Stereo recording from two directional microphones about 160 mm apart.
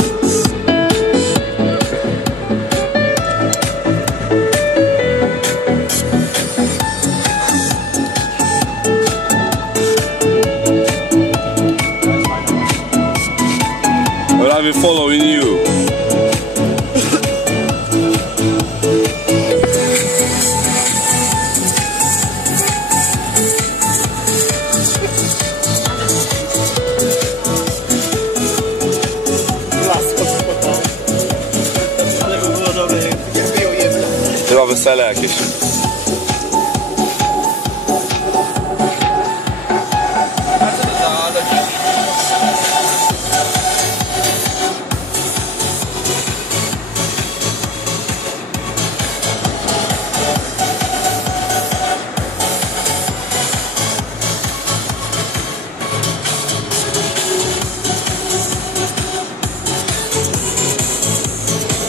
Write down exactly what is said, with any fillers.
Well, I've been following you. Chyba wesele jakieś.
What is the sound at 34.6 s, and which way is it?
Music, 40° right (ahead or behind).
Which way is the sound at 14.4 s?
40° right (ahead or behind).